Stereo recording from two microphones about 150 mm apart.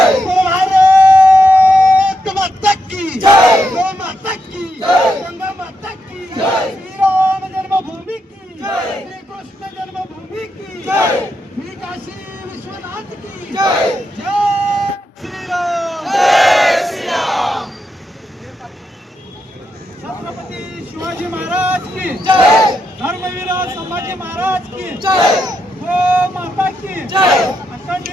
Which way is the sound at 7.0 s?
15° right (ahead or behind).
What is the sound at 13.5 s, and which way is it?
Battle cry, 25° right (ahead or behind).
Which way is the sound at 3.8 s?
10° right (ahead or behind).